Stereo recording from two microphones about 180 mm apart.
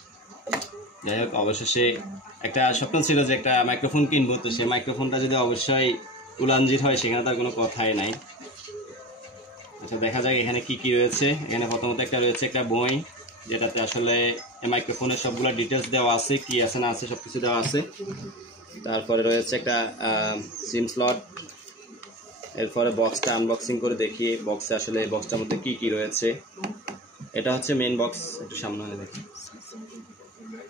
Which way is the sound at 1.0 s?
40° left (ahead or behind).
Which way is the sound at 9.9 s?
35° left (ahead or behind).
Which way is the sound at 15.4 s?
35° left (ahead or behind).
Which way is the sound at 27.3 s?
10° left (ahead or behind).